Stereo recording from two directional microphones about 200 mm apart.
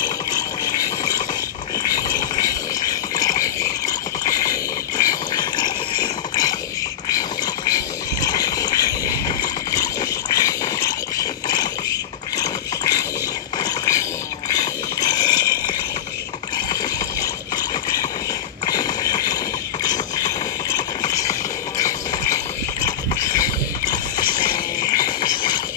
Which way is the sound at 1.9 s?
20° left (ahead or behind).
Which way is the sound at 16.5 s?
20° left (ahead or behind).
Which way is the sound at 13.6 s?
15° left (ahead or behind).